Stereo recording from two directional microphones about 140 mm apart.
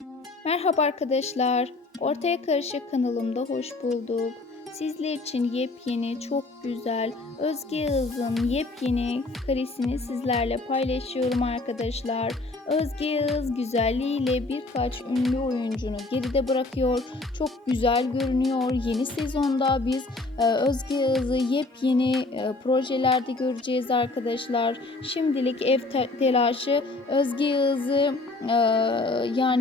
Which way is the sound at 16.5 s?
45° left (ahead or behind).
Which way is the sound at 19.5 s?
35° left (ahead or behind).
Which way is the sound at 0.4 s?
45° left (ahead or behind).